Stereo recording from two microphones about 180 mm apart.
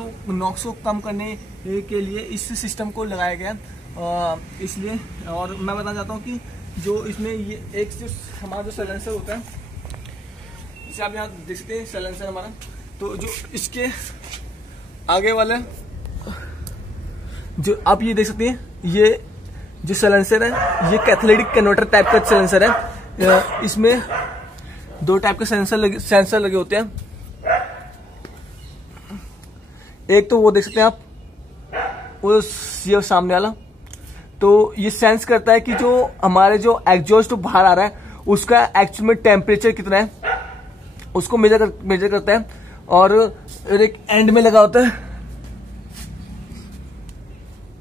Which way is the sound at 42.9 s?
15° left (ahead or behind).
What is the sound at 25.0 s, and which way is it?
Speech, 15° left (ahead or behind).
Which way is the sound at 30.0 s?
15° left (ahead or behind).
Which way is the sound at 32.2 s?
10° left (ahead or behind).